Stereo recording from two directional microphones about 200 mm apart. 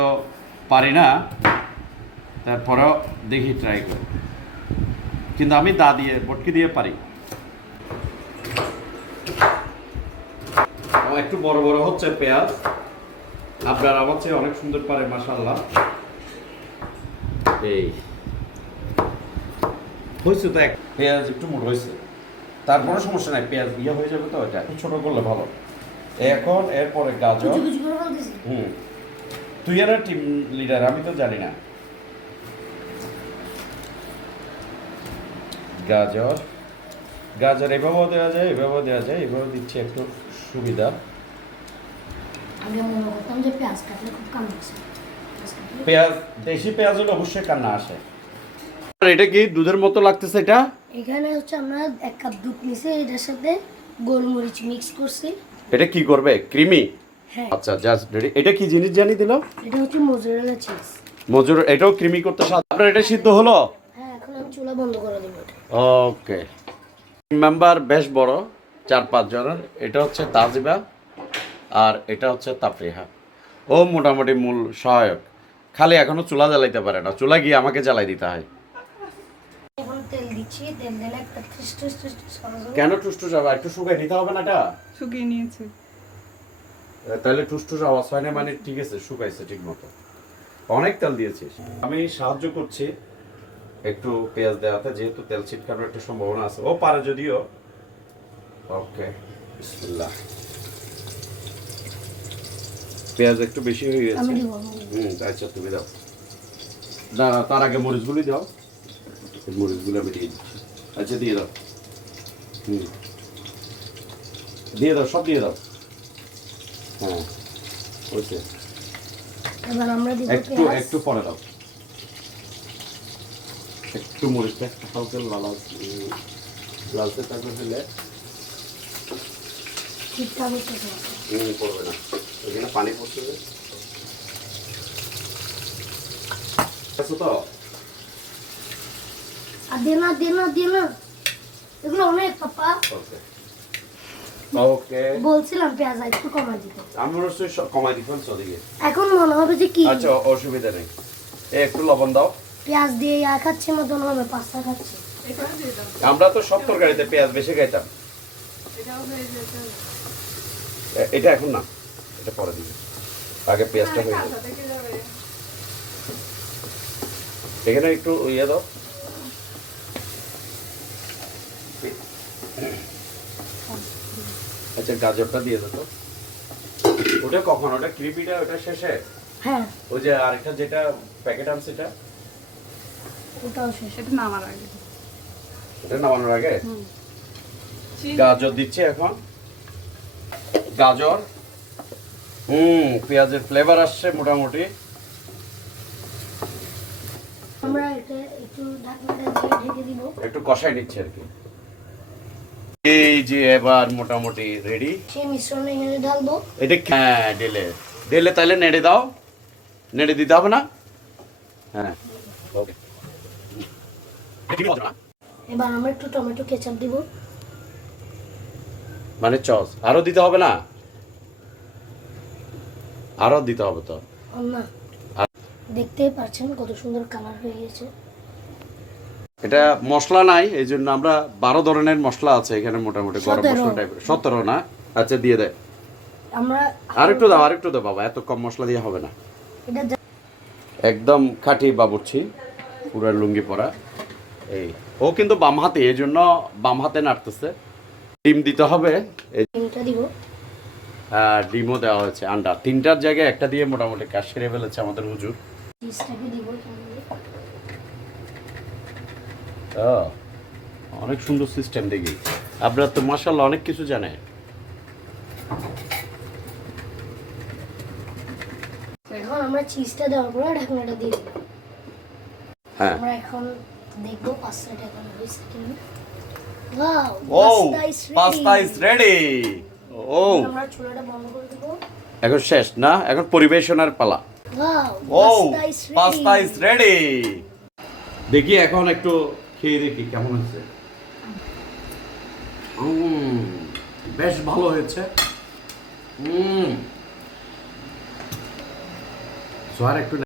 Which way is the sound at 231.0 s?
5° right (ahead or behind).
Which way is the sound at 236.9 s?
10° left (ahead or behind).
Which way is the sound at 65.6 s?
5° right (ahead or behind).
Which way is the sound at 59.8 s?
35° right (ahead or behind).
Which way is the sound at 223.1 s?
5° right (ahead or behind).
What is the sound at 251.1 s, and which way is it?
Speech, 15° left (ahead or behind).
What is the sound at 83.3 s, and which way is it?
Speech, 20° left (ahead or behind).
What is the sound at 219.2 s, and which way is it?
Speech, 5° right (ahead or behind).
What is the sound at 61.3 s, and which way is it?
Speech, 5° right (ahead or behind).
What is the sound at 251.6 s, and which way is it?
Speech, centre (ahead or behind).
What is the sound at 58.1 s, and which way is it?
Speech, 10° right (ahead or behind).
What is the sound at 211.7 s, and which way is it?
Speech, 5° right (ahead or behind).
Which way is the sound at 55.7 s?
10° right (ahead or behind).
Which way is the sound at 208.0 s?
Centre (ahead or behind).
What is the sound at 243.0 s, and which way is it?
Speech, 10° right (ahead or behind).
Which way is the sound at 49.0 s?
Centre (ahead or behind).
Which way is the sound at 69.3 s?
5° right (ahead or behind).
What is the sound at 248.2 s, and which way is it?
Speech, centre (ahead or behind).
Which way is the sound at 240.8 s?
25° right (ahead or behind).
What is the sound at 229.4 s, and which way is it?
Speech, 5° left (ahead or behind).